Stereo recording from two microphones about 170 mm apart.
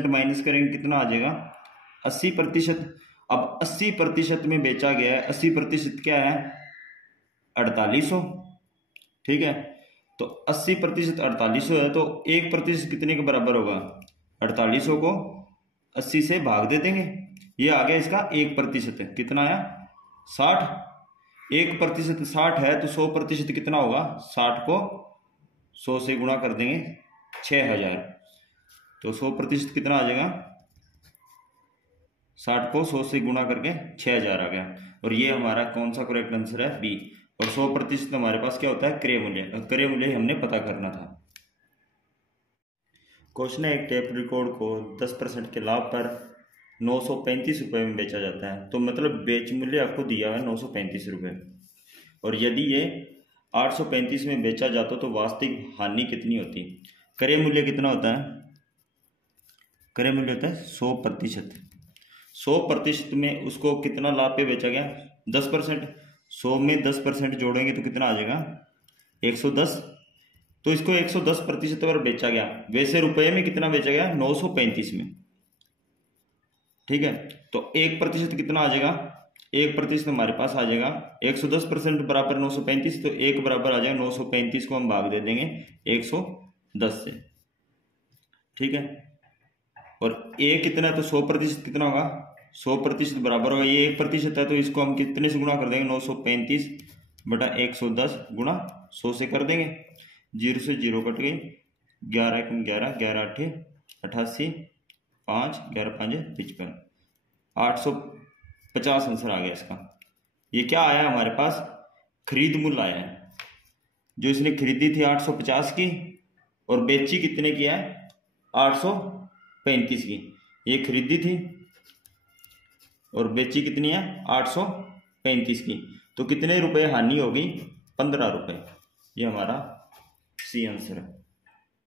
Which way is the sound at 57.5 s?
50° right (ahead or behind).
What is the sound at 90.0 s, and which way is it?
A man's voice, 40° right (ahead or behind).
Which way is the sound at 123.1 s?
35° right (ahead or behind).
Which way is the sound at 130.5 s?
15° right (ahead or behind).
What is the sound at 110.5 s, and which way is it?
A man's voice, 45° right (ahead or behind).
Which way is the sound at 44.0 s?
20° right (ahead or behind).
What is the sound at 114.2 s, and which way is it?
A man's voice, 45° right (ahead or behind).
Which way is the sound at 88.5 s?
40° right (ahead or behind).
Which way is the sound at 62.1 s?
45° right (ahead or behind).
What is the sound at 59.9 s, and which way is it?
Speech, 60° right (ahead or behind).